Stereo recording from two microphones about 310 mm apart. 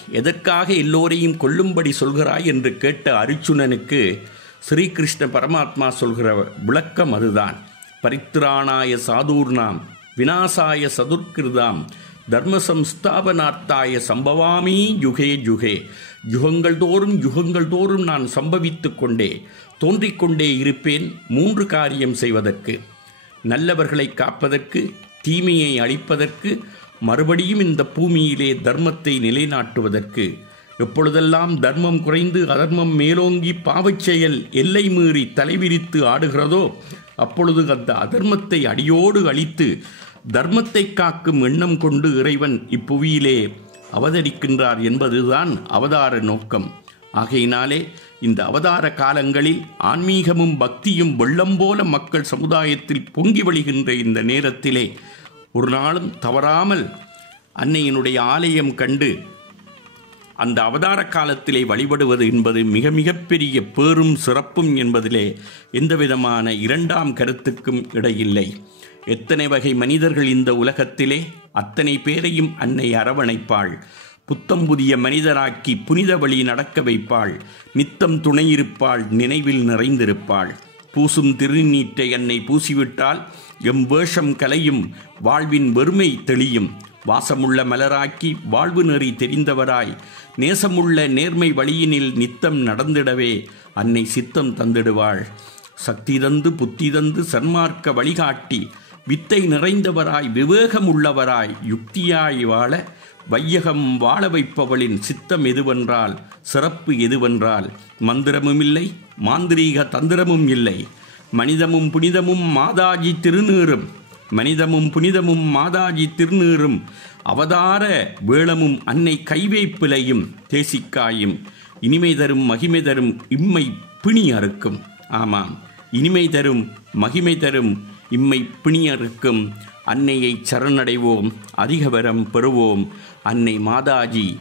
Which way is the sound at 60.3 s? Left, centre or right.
Left.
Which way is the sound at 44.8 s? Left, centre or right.
Left.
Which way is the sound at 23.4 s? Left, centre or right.
Left.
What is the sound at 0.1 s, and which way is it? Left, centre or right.
Speech, left.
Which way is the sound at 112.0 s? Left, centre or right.
Left.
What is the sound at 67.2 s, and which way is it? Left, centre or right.
A man's voice, left.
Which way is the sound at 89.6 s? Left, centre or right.
Left.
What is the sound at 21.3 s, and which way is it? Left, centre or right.
Speech, left.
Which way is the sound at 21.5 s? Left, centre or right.
Left.